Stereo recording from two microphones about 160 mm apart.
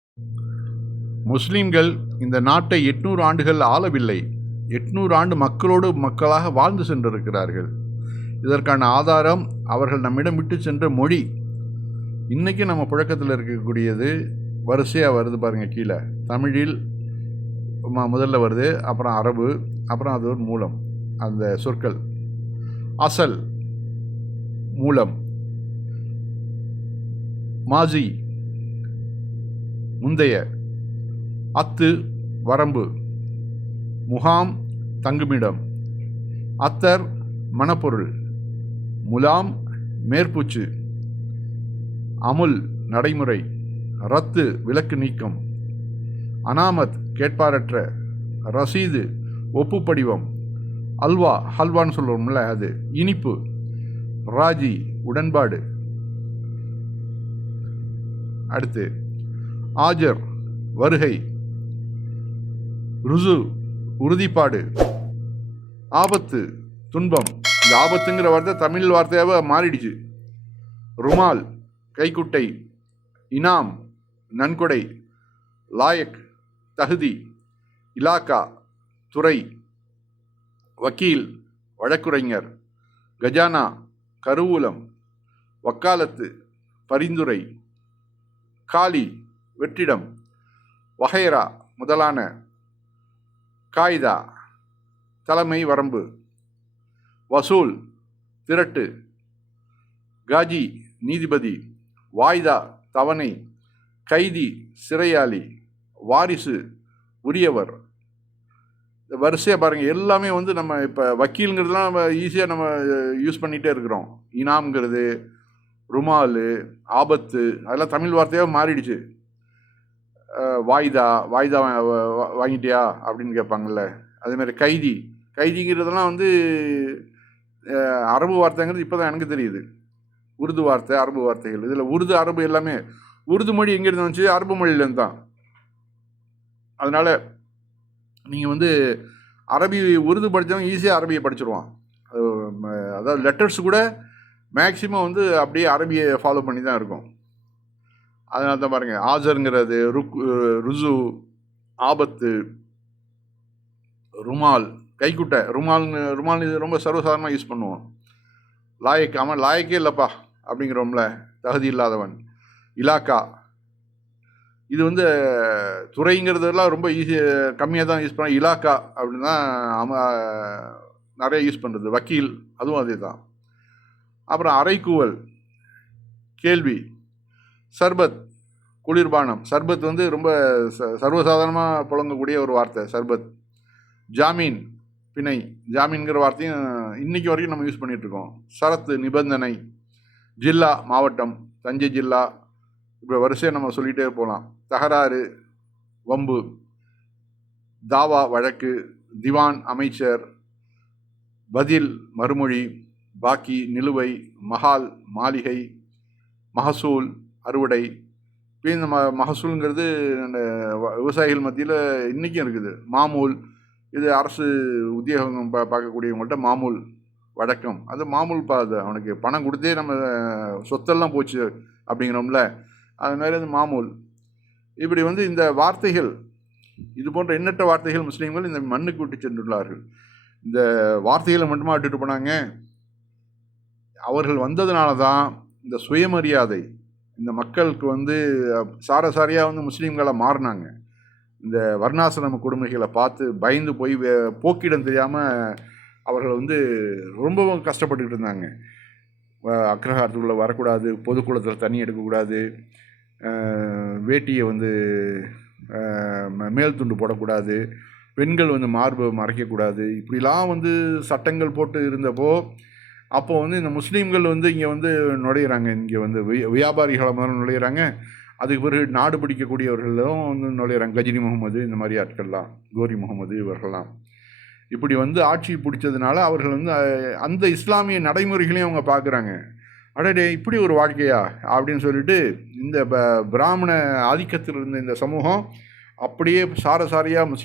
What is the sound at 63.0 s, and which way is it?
Clang, 5° right (ahead or behind).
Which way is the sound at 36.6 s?
10° right (ahead or behind).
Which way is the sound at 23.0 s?
5° right (ahead or behind).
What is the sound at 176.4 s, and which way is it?
A man's voice, 5° right (ahead or behind).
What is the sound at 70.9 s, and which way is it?
Clang, 5° right (ahead or behind).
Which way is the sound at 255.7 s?
35° right (ahead or behind).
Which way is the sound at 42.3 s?
10° right (ahead or behind).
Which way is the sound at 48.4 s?
10° right (ahead or behind).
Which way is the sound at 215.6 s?
10° right (ahead or behind).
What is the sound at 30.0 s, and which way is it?
Speech, 5° right (ahead or behind).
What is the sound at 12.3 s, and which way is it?
A man's voice, 10° right (ahead or behind).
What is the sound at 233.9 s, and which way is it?
A man's voice, 5° right (ahead or behind).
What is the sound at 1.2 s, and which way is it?
Speech, centre (ahead or behind).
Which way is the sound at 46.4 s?
10° right (ahead or behind).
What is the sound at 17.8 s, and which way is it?
A man's voice, 10° right (ahead or behind).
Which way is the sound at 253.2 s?
30° right (ahead or behind).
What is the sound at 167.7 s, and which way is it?
A man's voice, 5° right (ahead or behind).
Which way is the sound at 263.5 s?
20° right (ahead or behind).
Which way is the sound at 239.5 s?
5° right (ahead or behind).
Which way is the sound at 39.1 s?
10° right (ahead or behind).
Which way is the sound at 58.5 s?
5° right (ahead or behind).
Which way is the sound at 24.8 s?
5° right (ahead or behind).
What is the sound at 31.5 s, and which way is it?
Speech, 5° right (ahead or behind).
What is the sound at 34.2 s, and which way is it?
Speech, 10° right (ahead or behind).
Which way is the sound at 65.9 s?
Centre (ahead or behind).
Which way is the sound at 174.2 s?
10° right (ahead or behind).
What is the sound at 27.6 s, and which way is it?
Speech, 5° right (ahead or behind).